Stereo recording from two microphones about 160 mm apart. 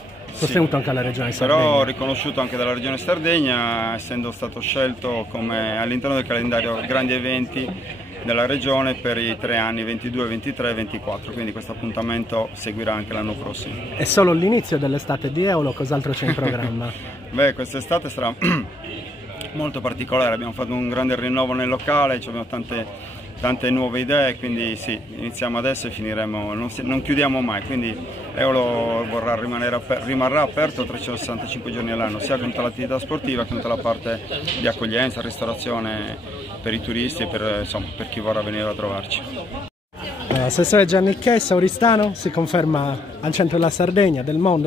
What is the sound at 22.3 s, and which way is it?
Speech, 20° left (ahead or behind).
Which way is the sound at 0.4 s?
15° left (ahead or behind).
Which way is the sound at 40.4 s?
15° left (ahead or behind).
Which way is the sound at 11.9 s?
15° left (ahead or behind).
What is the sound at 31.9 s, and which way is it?
Speech, 15° left (ahead or behind).